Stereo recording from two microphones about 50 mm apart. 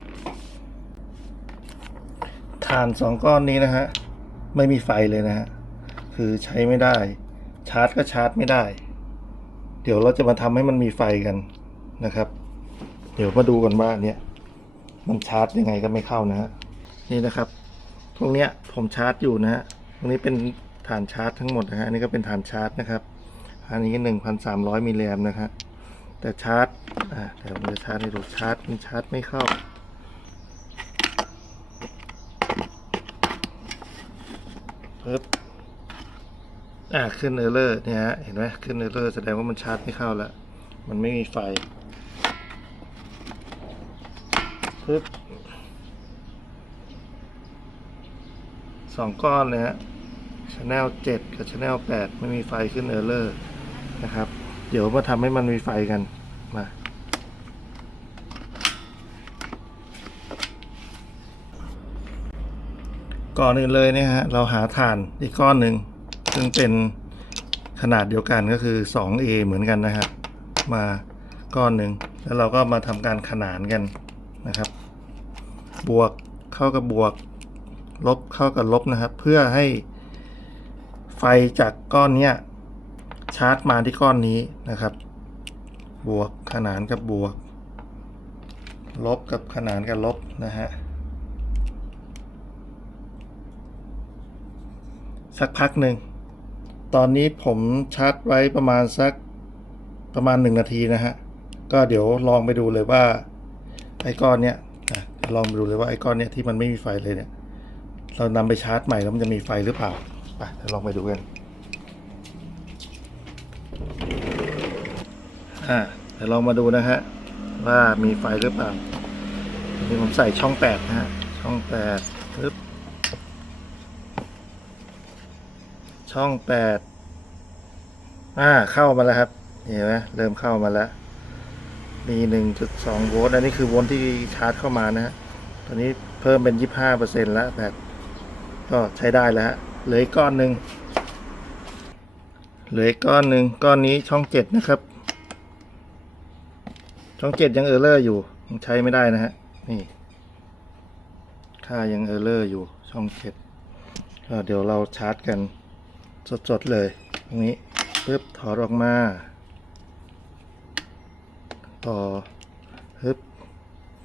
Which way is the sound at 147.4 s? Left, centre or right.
Left.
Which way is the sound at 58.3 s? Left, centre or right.
Centre.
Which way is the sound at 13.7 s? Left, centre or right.
Centre.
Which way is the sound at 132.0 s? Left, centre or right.
Left.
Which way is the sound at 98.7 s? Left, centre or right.
Left.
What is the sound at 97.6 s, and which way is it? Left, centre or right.
A man's voice, left.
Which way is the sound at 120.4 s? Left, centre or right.
Centre.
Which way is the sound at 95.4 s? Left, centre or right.
Left.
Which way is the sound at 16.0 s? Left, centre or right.
Left.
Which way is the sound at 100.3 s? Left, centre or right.
Left.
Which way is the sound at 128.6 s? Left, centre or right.
Left.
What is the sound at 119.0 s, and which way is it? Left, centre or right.
Vehicle, centre.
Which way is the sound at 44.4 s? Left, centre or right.
Centre.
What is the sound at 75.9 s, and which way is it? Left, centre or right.
Speech, left.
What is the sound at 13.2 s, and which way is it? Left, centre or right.
Speech, centre.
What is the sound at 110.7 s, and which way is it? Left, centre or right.
Speech, centre.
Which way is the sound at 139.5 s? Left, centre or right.
Centre.